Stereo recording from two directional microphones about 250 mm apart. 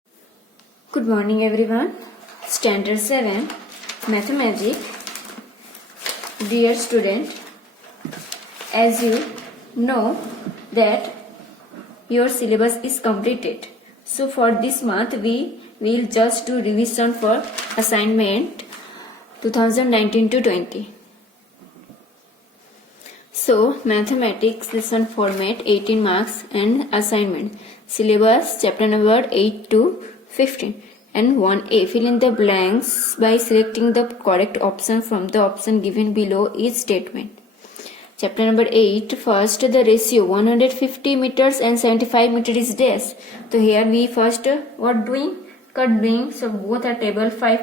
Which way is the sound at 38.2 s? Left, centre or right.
Left.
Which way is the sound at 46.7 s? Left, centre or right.
Centre.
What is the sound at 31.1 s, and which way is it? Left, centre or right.
A woman's voice, left.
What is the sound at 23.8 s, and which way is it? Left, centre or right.
A woman's voice, left.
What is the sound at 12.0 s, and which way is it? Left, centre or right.
A woman's voice, left.